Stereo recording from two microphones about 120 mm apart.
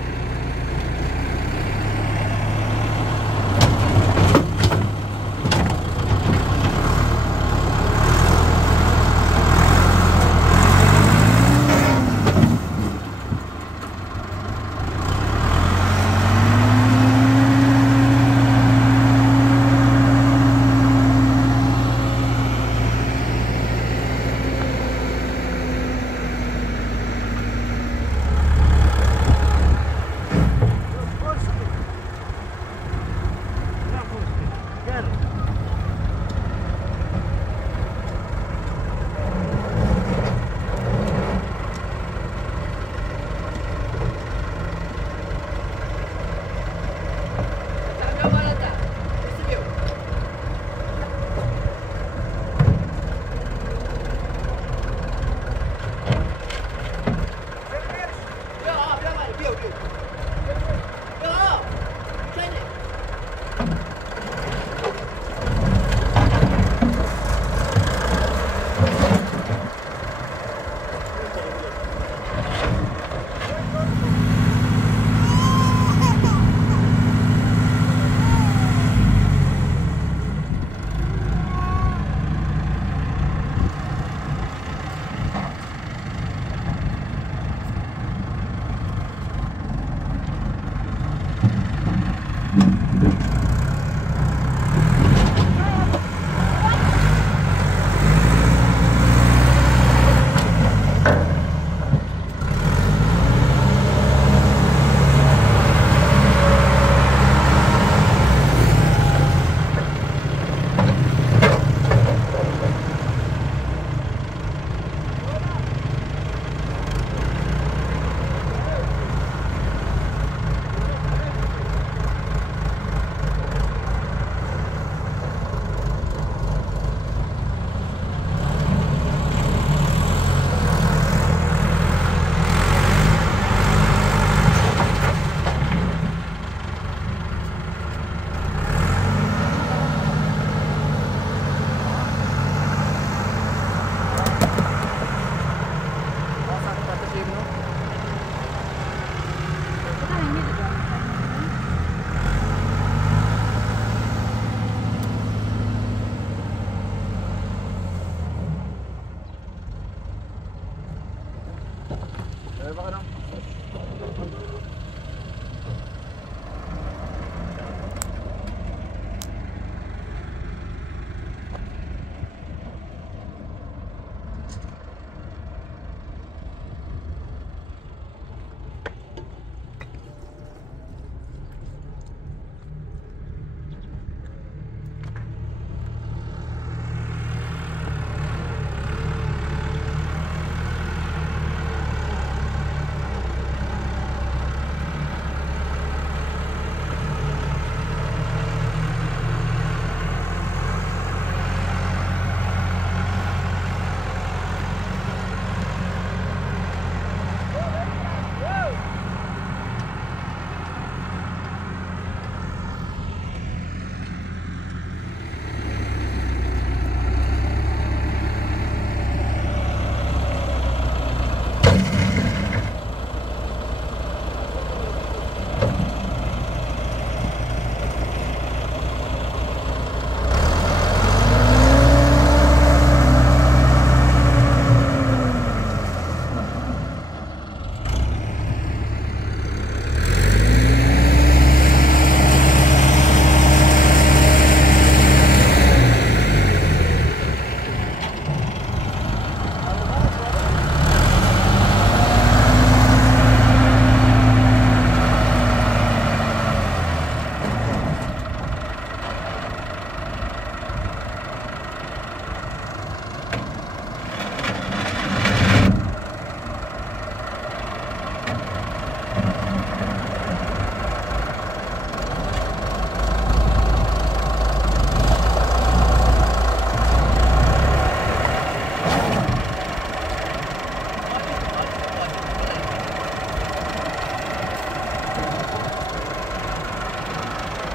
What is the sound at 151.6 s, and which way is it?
Vehicle, 5° right (ahead or behind).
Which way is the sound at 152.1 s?
20° right (ahead or behind).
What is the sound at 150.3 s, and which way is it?
Vehicle, 15° right (ahead or behind).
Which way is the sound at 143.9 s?
25° left (ahead or behind).